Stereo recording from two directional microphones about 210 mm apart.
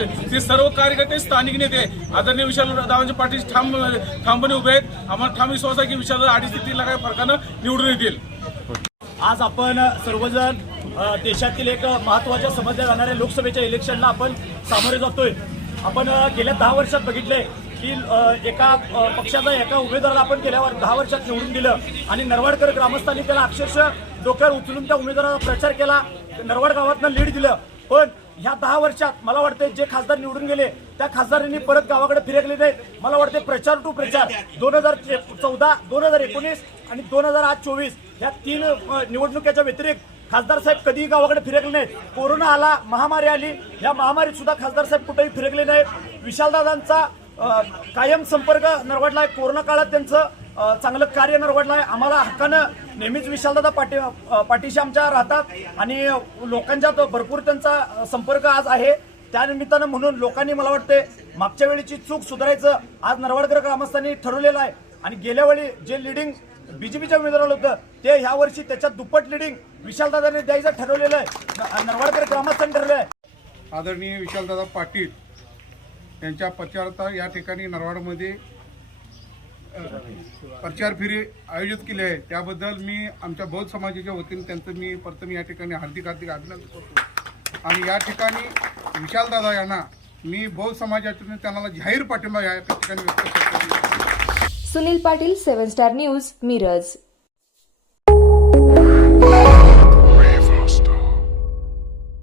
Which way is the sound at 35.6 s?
25° left (ahead or behind).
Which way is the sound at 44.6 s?
25° left (ahead or behind).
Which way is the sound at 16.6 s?
30° left (ahead or behind).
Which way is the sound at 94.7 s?
15° left (ahead or behind).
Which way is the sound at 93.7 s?
10° right (ahead or behind).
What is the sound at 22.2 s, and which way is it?
A man's voice, 25° left (ahead or behind).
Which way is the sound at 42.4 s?
10° left (ahead or behind).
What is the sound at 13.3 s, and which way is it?
A man's voice, 30° left (ahead or behind).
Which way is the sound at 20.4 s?
25° left (ahead or behind).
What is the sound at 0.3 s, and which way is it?
A man's voice, 30° left (ahead or behind).